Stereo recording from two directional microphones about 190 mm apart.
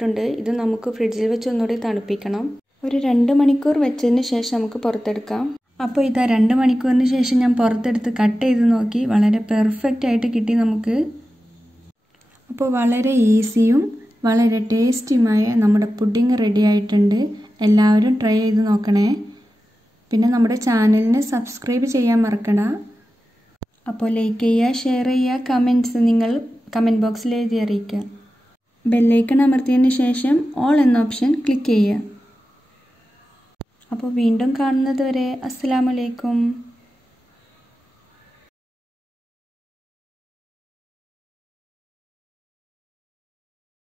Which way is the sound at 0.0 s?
Centre (ahead or behind).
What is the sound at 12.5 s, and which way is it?
A woman's voice, 15° right (ahead or behind).